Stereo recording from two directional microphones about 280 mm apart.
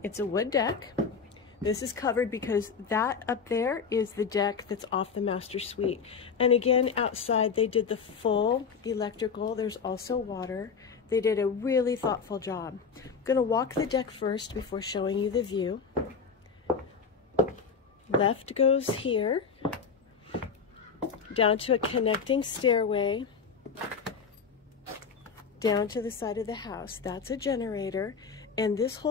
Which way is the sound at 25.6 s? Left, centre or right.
Centre.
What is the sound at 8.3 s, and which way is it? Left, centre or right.
Speech, left.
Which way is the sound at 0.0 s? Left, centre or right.
Centre.